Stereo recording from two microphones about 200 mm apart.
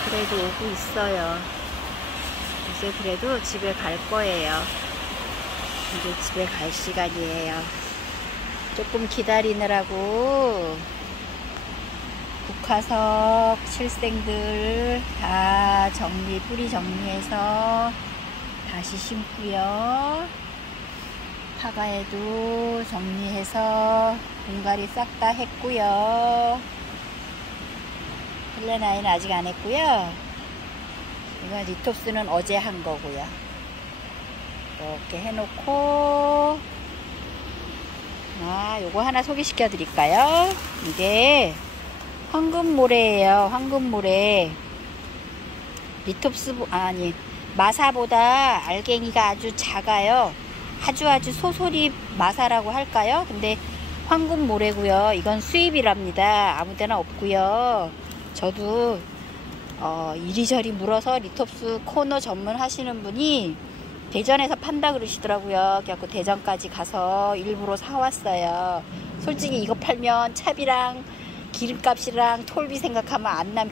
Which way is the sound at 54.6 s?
5° right (ahead or behind).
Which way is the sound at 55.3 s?
5° right (ahead or behind).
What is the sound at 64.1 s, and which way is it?
Speech, 5° right (ahead or behind).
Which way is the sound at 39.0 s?
5° right (ahead or behind).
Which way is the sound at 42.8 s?
5° right (ahead or behind).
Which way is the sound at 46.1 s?
5° right (ahead or behind).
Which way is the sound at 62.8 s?
30° left (ahead or behind).